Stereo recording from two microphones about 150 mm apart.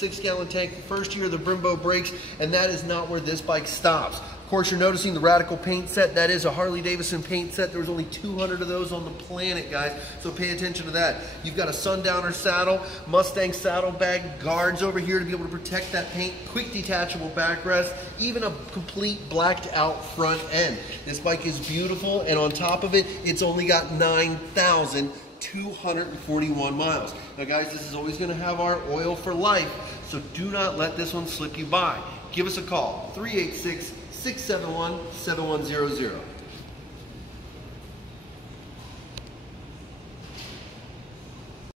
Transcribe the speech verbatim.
Six gallon tank, the first year of the Brembo brakes, and that is not where this bike stops. Of course, you're noticing the Radical paint set. That is a Harley Davidson paint set. There's only two hundred of those on the planet, guys, so pay attention to that. You've got a Sundowner saddle, Mustang saddlebag, guards over here to be able to protect that paint, quick detachable backrest, even a complete blacked out front end. This bike is beautiful, and on top of it, it's only got nine thousand two hundred forty-one miles. Now guys, this is always going to have our oil for life, so do not let this one slip you by. Give us a call, three eight six, six seven one, seven one zero zero.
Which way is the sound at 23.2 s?
90° left.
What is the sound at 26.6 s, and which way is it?
A man's voice, 90° left.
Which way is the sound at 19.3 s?
30° left (ahead or behind).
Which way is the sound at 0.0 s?
35° left (ahead or behind).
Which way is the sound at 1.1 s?
45° left (ahead or behind).